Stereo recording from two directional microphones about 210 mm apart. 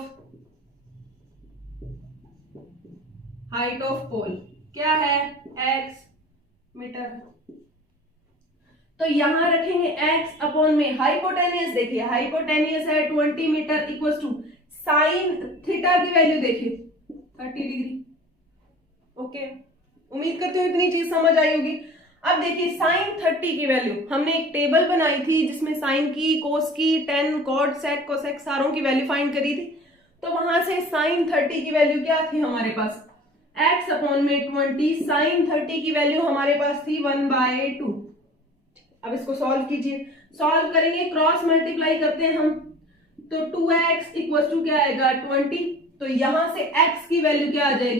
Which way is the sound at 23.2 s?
10° right (ahead or behind).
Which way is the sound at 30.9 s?
Centre (ahead or behind).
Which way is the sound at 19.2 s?
20° right (ahead or behind).